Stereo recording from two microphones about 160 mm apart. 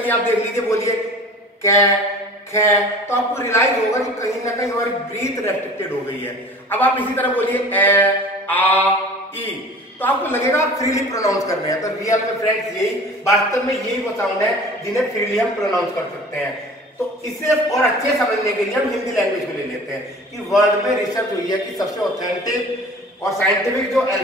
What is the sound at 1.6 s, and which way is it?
A man's voice, 20° left (ahead or behind).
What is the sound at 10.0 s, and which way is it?
A man's voice, 15° left (ahead or behind).